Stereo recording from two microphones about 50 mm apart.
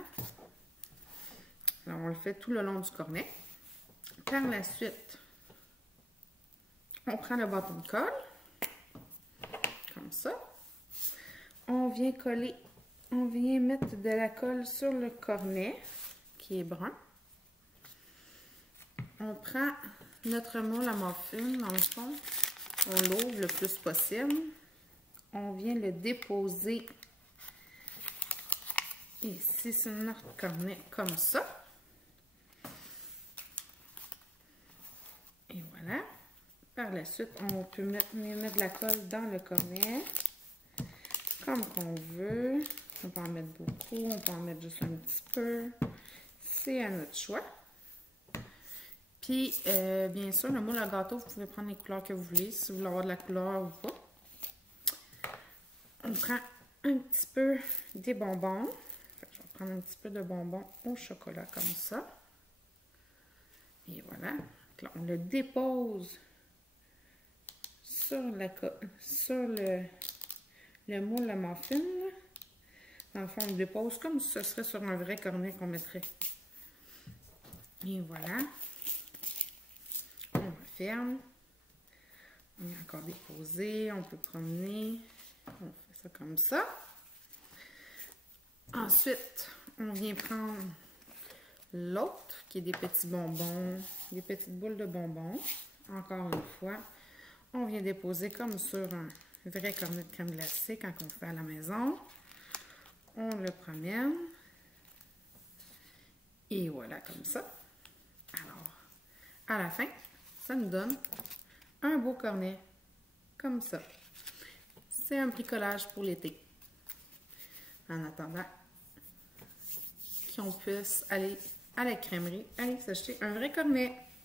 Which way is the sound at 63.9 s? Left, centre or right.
Centre.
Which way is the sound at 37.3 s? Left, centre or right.
Left.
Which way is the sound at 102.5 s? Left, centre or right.
Centre.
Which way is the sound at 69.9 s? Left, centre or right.
Left.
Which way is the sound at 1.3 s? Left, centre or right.
Centre.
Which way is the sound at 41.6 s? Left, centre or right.
Left.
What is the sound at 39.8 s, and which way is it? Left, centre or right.
Speech, left.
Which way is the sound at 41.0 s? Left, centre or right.
Left.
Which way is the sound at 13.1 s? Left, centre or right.
Centre.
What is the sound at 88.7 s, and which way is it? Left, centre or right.
A woman's voice, centre.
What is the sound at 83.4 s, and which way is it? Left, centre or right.
Speech, centre.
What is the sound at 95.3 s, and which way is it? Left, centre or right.
Speech, left.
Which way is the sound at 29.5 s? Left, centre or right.
Centre.